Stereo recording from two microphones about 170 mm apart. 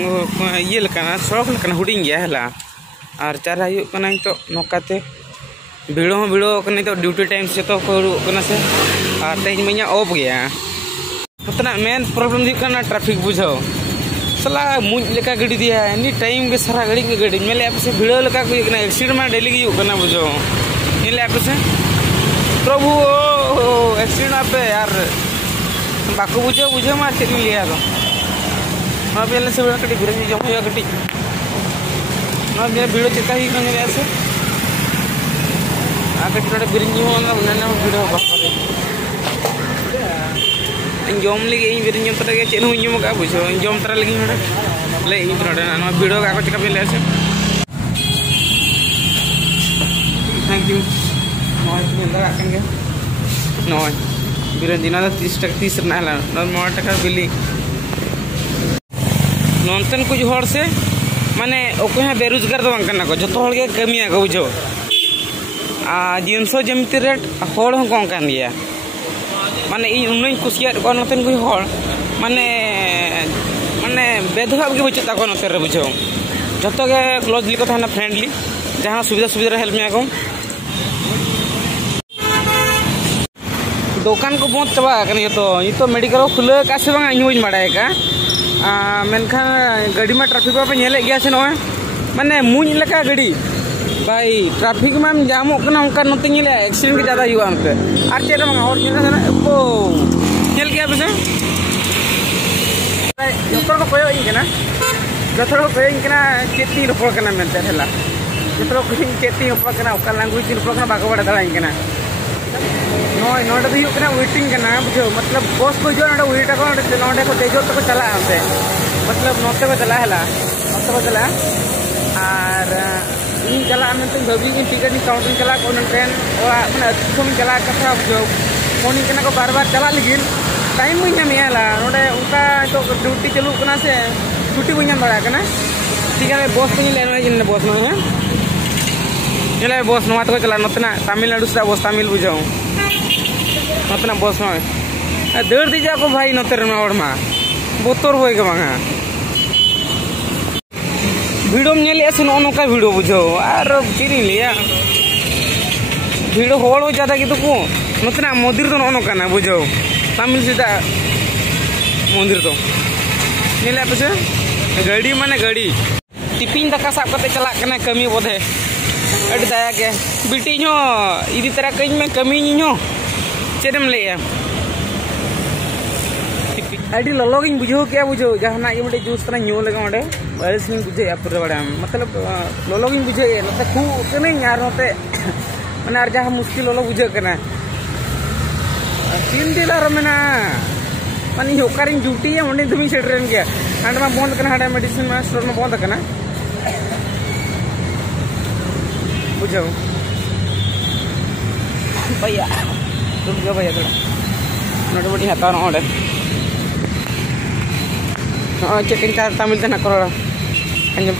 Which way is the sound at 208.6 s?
5° left (ahead or behind).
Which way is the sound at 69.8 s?
5° left (ahead or behind).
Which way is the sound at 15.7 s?
20° right (ahead or behind).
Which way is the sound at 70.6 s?
10° left (ahead or behind).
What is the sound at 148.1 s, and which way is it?
A man's voice, 10° left (ahead or behind).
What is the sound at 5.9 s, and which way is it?
Speech, centre (ahead or behind).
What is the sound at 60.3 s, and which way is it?
Speech, centre (ahead or behind).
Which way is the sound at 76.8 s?
10° left (ahead or behind).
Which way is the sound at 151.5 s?
25° left (ahead or behind).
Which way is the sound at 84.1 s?
15° right (ahead or behind).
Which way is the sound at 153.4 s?
5° left (ahead or behind).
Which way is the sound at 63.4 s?
5° right (ahead or behind).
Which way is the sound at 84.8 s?
5° right (ahead or behind).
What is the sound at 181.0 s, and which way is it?
Speech, 10° left (ahead or behind).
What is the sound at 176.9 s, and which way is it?
Speech, 15° left (ahead or behind).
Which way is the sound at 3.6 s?
15° left (ahead or behind).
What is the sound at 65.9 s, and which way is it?
Speech, 5° left (ahead or behind).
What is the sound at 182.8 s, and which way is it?
Speech, 20° left (ahead or behind).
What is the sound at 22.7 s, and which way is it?
Speech, 10° left (ahead or behind).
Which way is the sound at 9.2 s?
Centre (ahead or behind).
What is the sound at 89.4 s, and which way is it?
Speech, 25° left (ahead or behind).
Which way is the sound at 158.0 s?
10° left (ahead or behind).